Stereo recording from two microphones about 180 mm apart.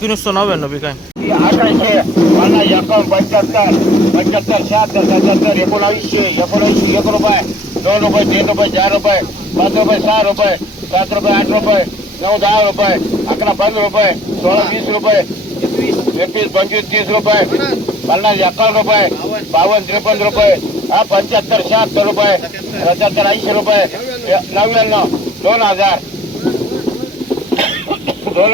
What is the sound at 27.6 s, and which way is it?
Chicken, 35° right (ahead or behind).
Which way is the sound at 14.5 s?
25° right (ahead or behind).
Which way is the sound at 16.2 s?
30° right (ahead or behind).